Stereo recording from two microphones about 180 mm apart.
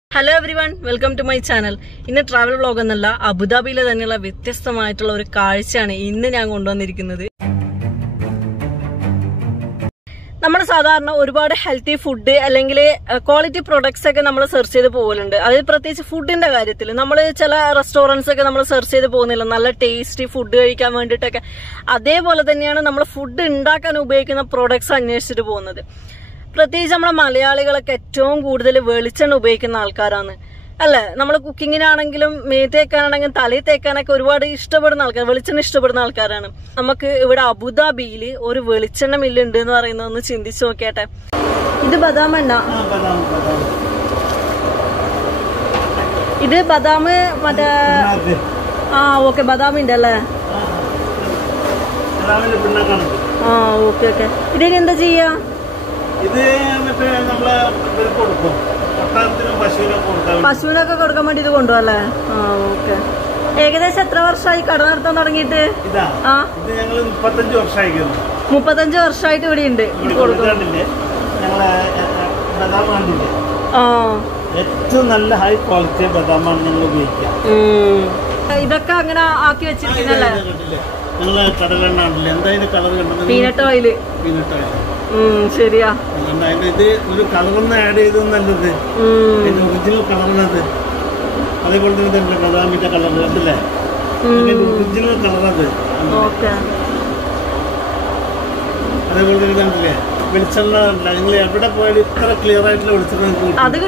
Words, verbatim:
Hello everyone, welcome to my channel. In a travel vlog, Abu Dhabi is a വ്യത്യസ്തമായിട്ടുള്ള ഒരു കാഴ്ചയാണ് ഇന്ന് ഞാൻ കൊണ്ടുവന്നിരിക്കുന്നത്. നമ്മൾ സാധാരണ ഒരുപാട് ഹെൽത്തി ഫുഡ് അല്ലെങ്കിൽ ക്വാളിറ്റി പ്രൊഡക്ട്സ് ഒക്കെ നമ്മൾ സെർച്ച് ചെയ്ത് പോകലുണ്ട്. അതിൽ പ്രത്യേകിച്ച് ഫുഡിന്റെ കാര്യത്തിൽ നമ്മൾ ചില റെസ്റ്റോറൻറ്റ്സ് ഒക്കെ നമ്മൾ സെർച്ച് ചെയ്ത് പോകുന്നില്ല, നല്ല ടേസ്റ്റി ഫുഡ് കഴിക്കാൻ വേണ്ടിയിട്ടൊക്കെ. അതേപോലെ തന്നെയാണ് നമ്മൾ ഫുഡ് ഉണ്ടാക്കാൻ ഉപയോഗിക്കുന്ന പ്രൊഡക്ട്സ് അന്വേഷിച്ചിട്ട് പോകുന്നത്. പ്രത്യേകിച്ച് നമ്മളെ മലയാളികളൊക്കെ ഏറ്റവും കൂടുതൽ വെളിച്ചെണ്ണ ഉപയോഗിക്കുന്ന ആൾക്കാരാണ് അല്ലെ. നമ്മൾ കുക്കിങ്ങിനാണെങ്കിലും മേത്തേക്കാനാണെങ്കിലും തലയിൽ തേക്കാനൊക്കെ ഒരുപാട് ഇഷ്ടപ്പെടുന്ന ആൾക്കാർ, വെളിച്ചെണ്ണ ഇഷ്ടപ്പെടുന്ന ആൾക്കാരാണ്. നമുക്ക് ഇവിടെ അബുദാബിയിൽ ഒരു വെളിച്ചെണ്ണ മില്ലുണ്ട് എന്ന് പറയുന്നത് ഒന്ന് ചിന്തിച്ചു നോക്കിയാട്ടെ. ഇത് ബദാം എണ്ണ, ഇത് ബദാം മറ്റേ ആ ഓക്കെ ബദാമിന്റെ അല്ലേ? ആ ഓക്കെ ഓക്കെ. ഇതിന് എന്താ ചെയ്യാ? ഇത് മറ്റേ നമ്മളെ കൊടുക്കും, പശുവിനൊക്കെ കൊടുക്കാൻ വേണ്ടി ഇത് കൊണ്ടുപോകല്ലേ? ആ ഓക്കെ. ഏകദേശം എത്ര വർഷമായി കട നടത്താൻ തുടങ്ങിയിട്ട്? ആ മുപ്പത്തഞ്ച് വർഷമായി. മുപ്പത്തഞ്ച് വർഷമായിട്ട് ഇവിടെ ഉണ്ട് ഏറ്റവും നല്ല ഹൈ ക്വാളിറ്റി ബദാമാണ് നിങ്ങൾ ഉപയോഗിക്കുക. ഇതൊക്കെ അങ്ങനെ ആക്കി വെച്ചിരിക്കുന്നല്ലേ? നിങ്ങള് കടലെണ്ണ എന്തായാലും കളർ കണ്ടത് പീനട്ട് ഓയില്. പീനട്ട് ഓയിൽ ശരിയാ. ഇത് ഒരു കളറൊന്നും ആഡ് ചെയ്തൊന്നല്ലത്, ഒറിജിനൽ കളറിനത്. അതേപോലെ തന്നെ ബദാമിന്റെ കളർ കണ്ടില്ലേ? ഒറിജിനൽ കളറത്. അതേപോലെ തന്നെ കണ്ടില്ലേ വെളിച്ചെണ്ണ? നിങ്ങൾ എവിടെ പോയാലും ഇത്ര ക്ലിയർ ആയിട്ടുള്ള വെളിച്ചെണ്ണ.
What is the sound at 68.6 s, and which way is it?
Speech, 5° left (ahead or behind).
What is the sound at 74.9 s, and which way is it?
Speech, 25° left (ahead or behind).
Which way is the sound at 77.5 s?
5° left (ahead or behind).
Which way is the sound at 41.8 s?
15° left (ahead or behind).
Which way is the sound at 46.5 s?
5° left (ahead or behind).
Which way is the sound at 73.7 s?
5° left (ahead or behind).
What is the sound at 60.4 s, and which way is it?
Speech, 15° left (ahead or behind).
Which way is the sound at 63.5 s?
10° left (ahead or behind).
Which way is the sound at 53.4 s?
10° left (ahead or behind).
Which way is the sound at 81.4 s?
50° left (ahead or behind).